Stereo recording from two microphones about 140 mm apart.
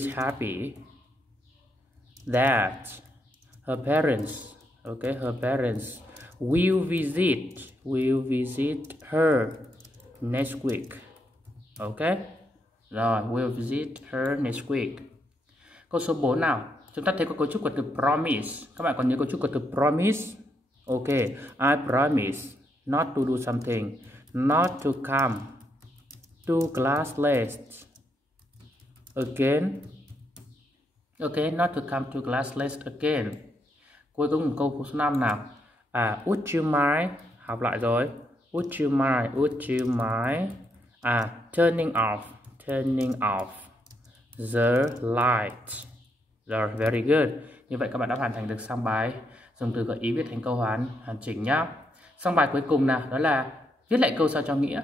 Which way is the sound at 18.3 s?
10° right (ahead or behind).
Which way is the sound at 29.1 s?
15° right (ahead or behind).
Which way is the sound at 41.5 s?
10° right (ahead or behind).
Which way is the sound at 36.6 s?
15° right (ahead or behind).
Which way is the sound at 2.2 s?
15° right (ahead or behind).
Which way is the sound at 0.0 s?
15° right (ahead or behind).